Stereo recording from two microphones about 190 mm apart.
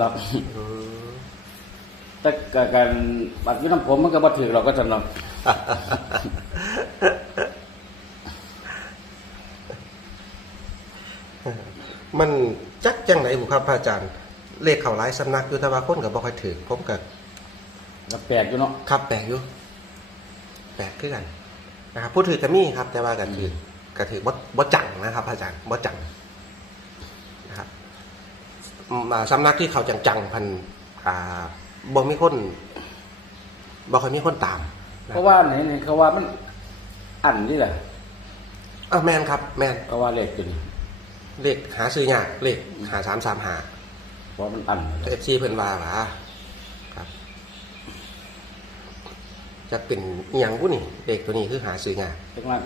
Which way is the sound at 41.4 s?
20° right (ahead or behind).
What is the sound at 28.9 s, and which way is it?
A man's voice, 25° right (ahead or behind).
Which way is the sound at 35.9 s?
25° left (ahead or behind).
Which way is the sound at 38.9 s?
20° right (ahead or behind).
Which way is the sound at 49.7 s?
20° right (ahead or behind).